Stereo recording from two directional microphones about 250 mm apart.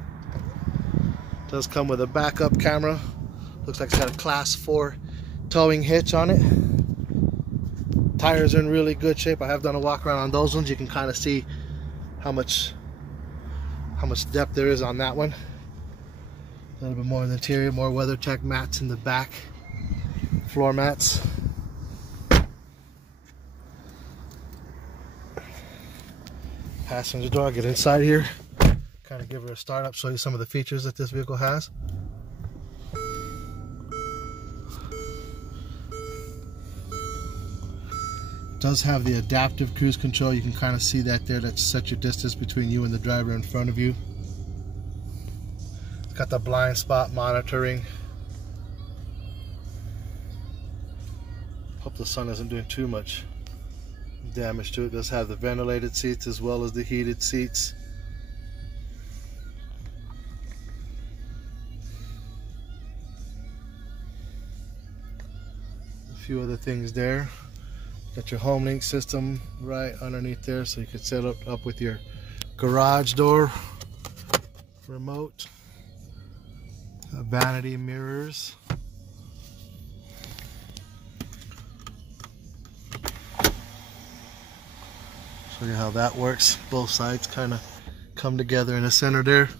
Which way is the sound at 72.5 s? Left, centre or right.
Centre.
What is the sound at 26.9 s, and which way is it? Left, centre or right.
Speech, centre.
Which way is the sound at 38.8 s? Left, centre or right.
Left.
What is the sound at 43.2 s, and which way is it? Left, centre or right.
Speech, centre.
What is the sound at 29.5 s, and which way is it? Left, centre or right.
Speech, centre.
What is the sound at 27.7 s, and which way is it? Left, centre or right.
Speech, centre.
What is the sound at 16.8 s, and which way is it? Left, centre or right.
Speech, centre.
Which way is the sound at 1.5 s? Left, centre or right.
Centre.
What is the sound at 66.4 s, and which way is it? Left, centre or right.
Speech, centre.